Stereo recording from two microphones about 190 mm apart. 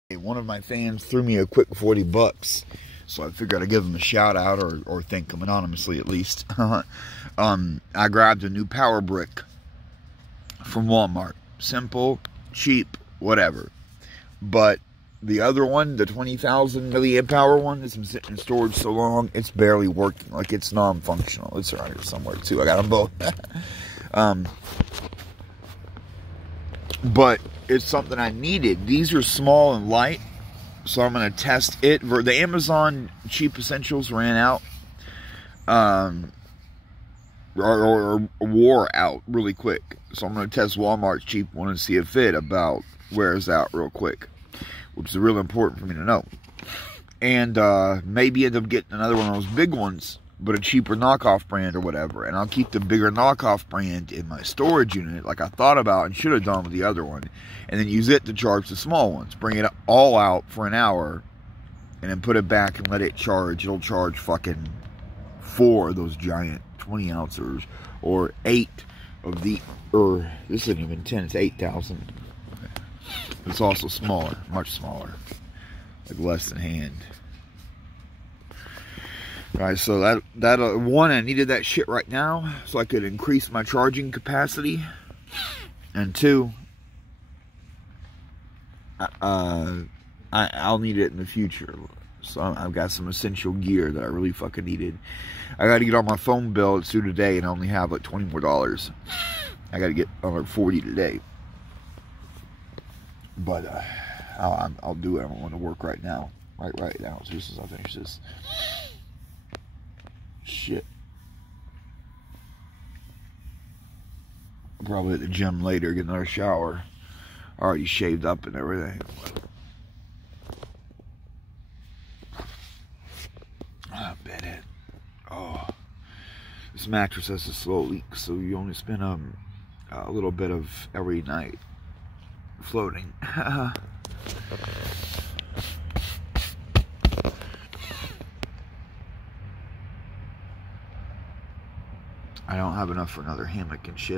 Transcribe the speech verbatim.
One of my fans threw me a quick forty bucks, so I figured I'd give him a shout out, or, or thank him anonymously at least. um, I grabbed a new power brick from Walmart. Simple, cheap, whatever. But the other one, the twenty thousand milliamp hour one, that's been sitting in storage so long, it's barely working. Like, it's non-functional. It's around here somewhere too. I got them both. um, but it's something I needed. These are small and light, so I'm going to test it. The Amazon Cheap Essentials ran out, um, or, or, or wore out really quick. So I'm going to test Walmart's cheap one and see if it about wears out real quick, which is really important for me to know. And uh, maybe end up getting another one of those big ones, but a cheaper knockoff brand or whatever. And I'll keep the bigger knockoff brand in my storage unit, like I thought about and should have done with the other one, and then use it to charge the small ones. Bring it all out for an hour, and then put it back and let it charge. It'll charge fucking four of those giant twenty ouncers, or eight of the, or this isn't even ten, it's eight thousand. It's also smaller, much smaller, like less than hand. Alright, so that, that uh, one, I needed that shit right now so I could increase my charging capacity. And two, uh, I, I'll need it in the future. So I've got some essential gear that I really fucking needed. I got to get on my phone bill. It's due today, and I only have like twenty more dollars. I got to get on forty today. But uh, I'll, I'll do it. I don't want to work right now. Right, right now. As soon as I finish this. Shit. I'll probably at the gym later, get another shower. Already shaved up and everything. Ah, bedhead. Oh. This mattress has a slow leak, so you only spend um, a little bit of every night floating. I don't have enough for another hammock and shit.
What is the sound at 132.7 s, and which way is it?
Speech, 10° left (ahead or behind).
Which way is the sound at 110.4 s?
25° right (ahead or behind).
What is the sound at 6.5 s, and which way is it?
Speech, 15° left (ahead or behind).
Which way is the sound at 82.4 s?
10° left (ahead or behind).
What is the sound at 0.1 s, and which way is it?
Speech, 20° left (ahead or behind).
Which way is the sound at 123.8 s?
5° right (ahead or behind).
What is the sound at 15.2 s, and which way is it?
Speech, 5° right (ahead or behind).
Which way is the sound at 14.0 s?
5° right (ahead or behind).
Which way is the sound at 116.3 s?
5° left (ahead or behind).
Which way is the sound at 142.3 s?
Centre (ahead or behind).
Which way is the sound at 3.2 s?
20° left (ahead or behind).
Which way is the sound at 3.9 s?
40° left (ahead or behind).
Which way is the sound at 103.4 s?
20° right (ahead or behind).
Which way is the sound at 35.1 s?
5° left (ahead or behind).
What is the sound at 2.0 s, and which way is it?
Speech, 40° left (ahead or behind).